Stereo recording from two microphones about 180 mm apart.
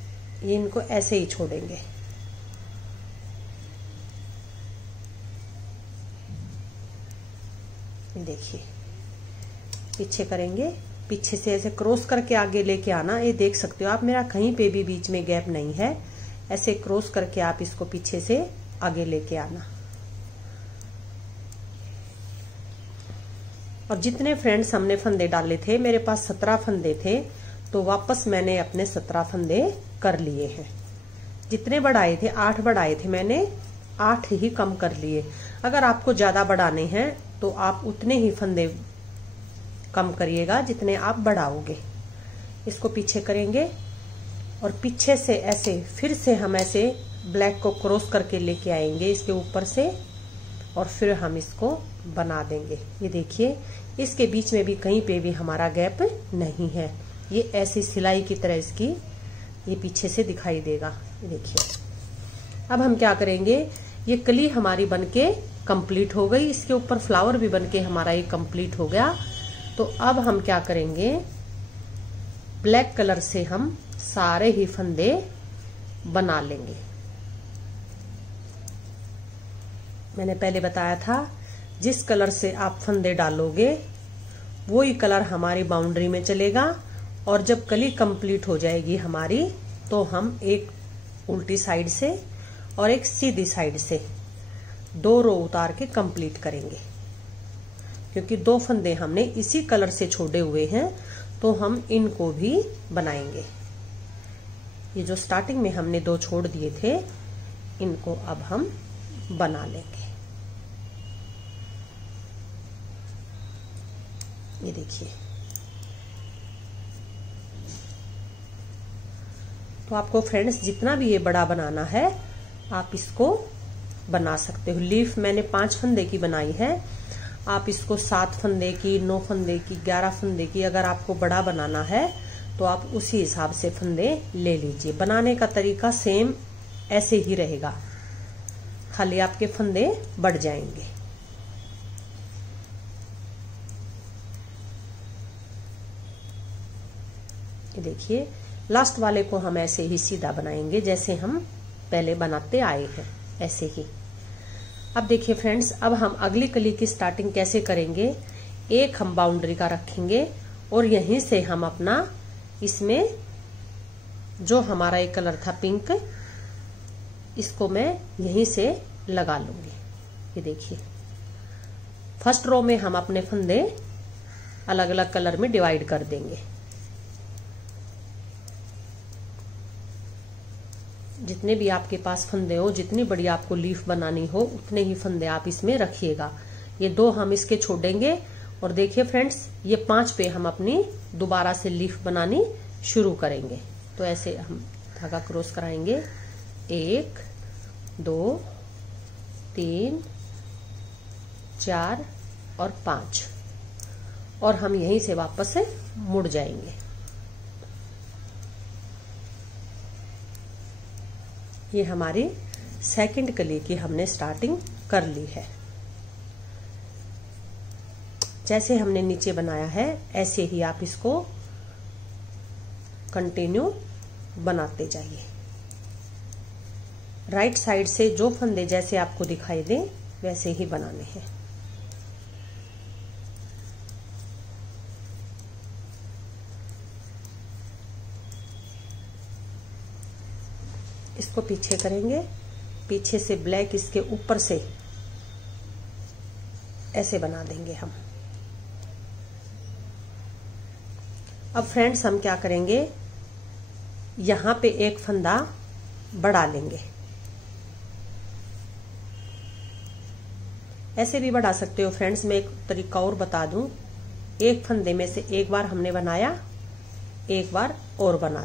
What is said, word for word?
ये इनको ऐसे ही छोड़ेंगे। देखिए पीछे करेंगे, पीछे से ऐसे क्रॉस करके आगे लेके आना। ये देख सकते हो आप, मेरा कहीं पे भी बीच में गैप नहीं है। ऐसे क्रॉस करके आप इसको पीछे से आगे लेके आना। और जितने फ्रेंड्स हमने फंदे डाले थे, मेरे पास सत्रह फंदे थे, तो वापस मैंने अपने सत्रह फंदे कर लिए हैं। जितने बढ़ाए थे, आठ बढ़ाए थे मैंने, आठ ही कम कर लिए। अगर आपको ज्यादा बढ़ाने हैं तो आप उतने ही फंदे कम करिएगा जितने आप बढ़ाओगे। इसको पीछे करेंगे और पीछे से ऐसे फिर से हम ऐसे ब्लैक को क्रॉस करके लेके आएंगे इसके ऊपर से, और फिर हम इसको बना देंगे। ये देखिए इसके बीच में भी कहीं पे भी हमारा गैप नहीं है। ये ऐसी सिलाई की तरह इसकी ये पीछे से दिखाई देगा। ये देखिए अब हम क्या करेंगे, ये कली हमारी बनके कंप्लीट हो गई, इसके ऊपर फ्लावर भी बनके हमारा ये कंप्लीट हो गया। तो अब हम क्या करेंगे, ब्लैक कलर से हम सारे ही फंदे बना लेंगे। मैंने पहले बताया था जिस कलर से आप फंदे डालोगे वो ही कलर हमारी बाउंड्री में चलेगा, और जब कली कंप्लीट हो जाएगी हमारी तो हम एक उल्टी साइड से और एक सीधी साइड से दो रो उतार के कंप्लीट करेंगे। क्योंकि दो फंदे हमने इसी कलर से छोड़े हुए हैं तो हम इनको भी बनाएंगे। ये जो स्टार्टिंग में हमने दो छोड़ दिए थे इनको अब हम बना लेंगे। ये देखिए, तो आपको फ्रेंड्स जितना भी ये बड़ा बनाना है आप इसको बना सकते हो। लीफ मैंने पांच फंदे की बनाई है, आप इसको सात फंदे की, नौ फंदे की, ग्यारह फंदे की, अगर आपको बड़ा बनाना है तो आप उसी हिसाब से फंदे ले लीजिए। बनाने का तरीका सेम ऐसे ही रहेगा, खाली आपके फंदे बढ़ जाएंगे। ये देखिए लास्ट वाले को हम ऐसे ही सीधा बनाएंगे जैसे हम पहले बनाते आए हैं, ऐसे ही। अब देखिए फ्रेंड्स, अब हम अगली कली की स्टार्टिंग कैसे करेंगे। एक हम बाउंड्री का रखेंगे और यहीं से हम अपना इसमें जो हमारा एक कलर था पिंक, इसको मैं यहीं से लगा लूंगी। ये देखिए फर्स्ट रो में हम अपने फंदे अलग अलग कलर में डिवाइड कर देंगे। जितने भी आपके पास फंदे हो, जितनी बड़ी आपको लीफ बनानी हो, उतने ही फंदे आप इसमें रखिएगा। ये दो हम इसके छोड़ेंगे और देखिए फ्रेंड्स, ये पांच पे हम अपनी दोबारा से लीफ बनानी शुरू करेंगे। तो ऐसे हम धागा क्रॉस कराएंगे, एक, दो, तीन, चार और पांच, और हम यहीं से वापस से मुड़ जाएंगे। ये हमारी सेकंड कली की हमने स्टार्टिंग कर ली है। जैसे हमने नीचे बनाया है ऐसे ही आप इसको कंटिन्यू बनाते जाइए। राइट साइड से जो फंदे जैसे आपको दिखाई दें वैसे ही बनाने हैं। इसको पीछे करेंगे, पीछे से ब्लैक इसके ऊपर से ऐसे बना देंगे हम। अब फ्रेंड्स हम क्या करेंगे, यहां पे एक फंदा बढ़ा लेंगे। ऐसे भी बढ़ा सकते हो फ्रेंड्स। मैं एक तरीका और बता दूं, एक फंदे में से एक बार हमने बनाया, एक बार और बना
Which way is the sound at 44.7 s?
10° left (ahead or behind).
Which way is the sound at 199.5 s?
10° left (ahead or behind).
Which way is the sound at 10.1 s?
10° left (ahead or behind).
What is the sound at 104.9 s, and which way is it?
Speech, 10° left (ahead or behind).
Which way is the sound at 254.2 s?
10° left (ahead or behind).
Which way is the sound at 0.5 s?
10° left (ahead or behind).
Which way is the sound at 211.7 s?
10° left (ahead or behind).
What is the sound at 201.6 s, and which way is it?
A woman's voice, 10° left (ahead or behind).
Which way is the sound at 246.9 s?
10° left (ahead or behind).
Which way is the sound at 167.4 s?
15° left (ahead or behind).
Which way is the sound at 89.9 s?
10° left (ahead or behind).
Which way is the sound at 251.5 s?
10° left (ahead or behind).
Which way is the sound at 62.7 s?
15° left (ahead or behind).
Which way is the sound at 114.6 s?
15° left (ahead or behind).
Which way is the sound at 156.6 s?
10° left (ahead or behind).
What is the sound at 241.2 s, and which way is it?
A woman's voice, 10° left (ahead or behind).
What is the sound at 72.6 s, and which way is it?
A woman's voice, 10° left (ahead or behind).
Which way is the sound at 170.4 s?
10° left (ahead or behind).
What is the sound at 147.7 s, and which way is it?
A woman's voice, 10° left (ahead or behind).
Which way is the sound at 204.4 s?
15° left (ahead or behind).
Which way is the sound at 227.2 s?
10° left (ahead or behind).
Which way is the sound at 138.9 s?
10° left (ahead or behind).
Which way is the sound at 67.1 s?
10° left (ahead or behind).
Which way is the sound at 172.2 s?
10° left (ahead or behind).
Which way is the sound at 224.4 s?
10° left (ahead or behind).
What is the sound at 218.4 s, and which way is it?
A woman's voice, 10° left (ahead or behind).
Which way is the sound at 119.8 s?
10° left (ahead or behind).